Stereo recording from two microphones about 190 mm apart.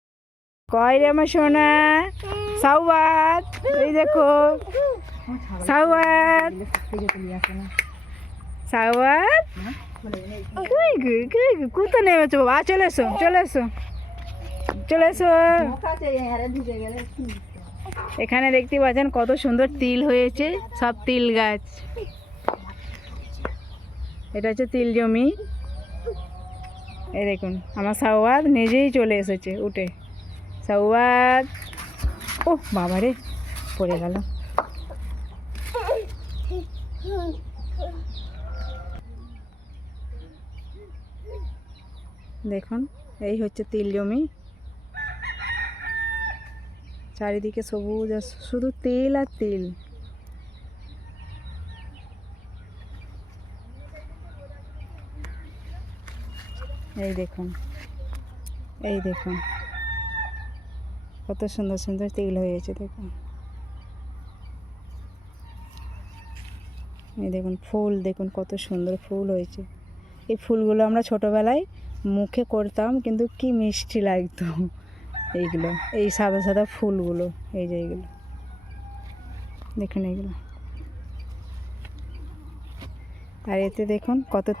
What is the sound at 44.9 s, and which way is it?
Chicken, 60° right (ahead or behind).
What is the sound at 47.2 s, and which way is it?
Speech, centre (ahead or behind).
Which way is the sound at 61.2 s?
Centre (ahead or behind).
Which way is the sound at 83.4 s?
Centre (ahead or behind).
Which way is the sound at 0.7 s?
Centre (ahead or behind).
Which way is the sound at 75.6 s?
25° right (ahead or behind).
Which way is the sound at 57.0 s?
15° left (ahead or behind).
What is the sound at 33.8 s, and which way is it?
Speech, centre (ahead or behind).